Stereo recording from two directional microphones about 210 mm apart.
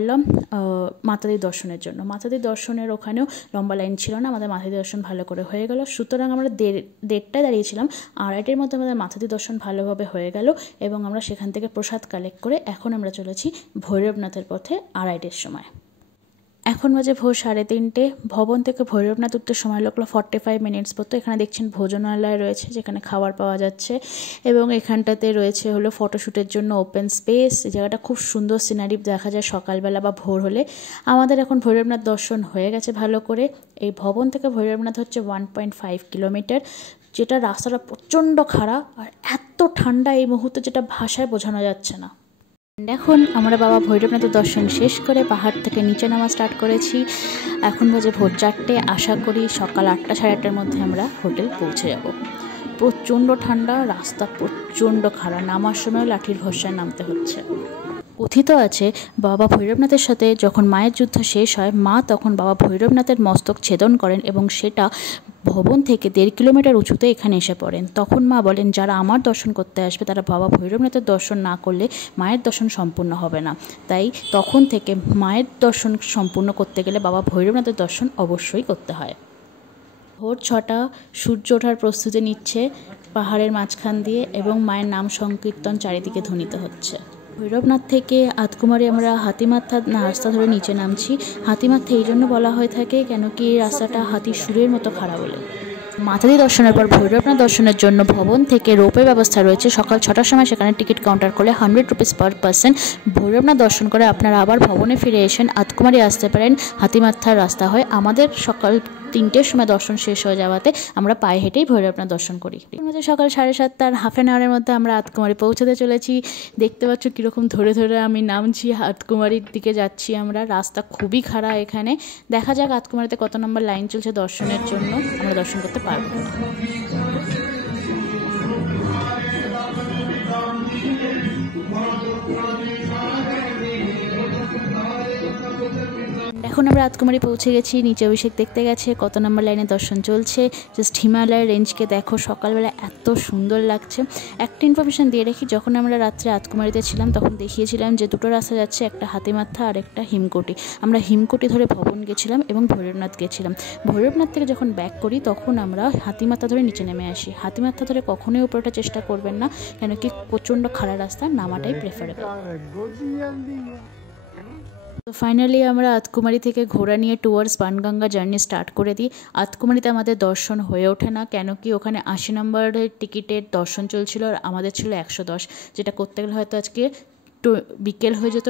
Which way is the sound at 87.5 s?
40° left (ahead or behind).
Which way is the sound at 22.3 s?
35° left (ahead or behind).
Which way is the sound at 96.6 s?
50° left (ahead or behind).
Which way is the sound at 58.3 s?
50° left (ahead or behind).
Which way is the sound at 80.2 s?
35° left (ahead or behind).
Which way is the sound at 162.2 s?
5° left (ahead or behind).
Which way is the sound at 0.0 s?
40° left (ahead or behind).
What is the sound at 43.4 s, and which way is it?
Speech, 30° left (ahead or behind).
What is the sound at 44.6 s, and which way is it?
A woman's voice, 45° left (ahead or behind).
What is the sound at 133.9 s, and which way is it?
Music, 50° left (ahead or behind).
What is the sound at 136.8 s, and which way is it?
A woman's voice, 50° left (ahead or behind).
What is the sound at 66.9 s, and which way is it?
A woman's voice, 50° left (ahead or behind).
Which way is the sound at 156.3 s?
40° left (ahead or behind).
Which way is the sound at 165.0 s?
50° left (ahead or behind).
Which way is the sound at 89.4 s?
45° left (ahead or behind).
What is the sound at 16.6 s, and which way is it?
Speech, 40° left (ahead or behind).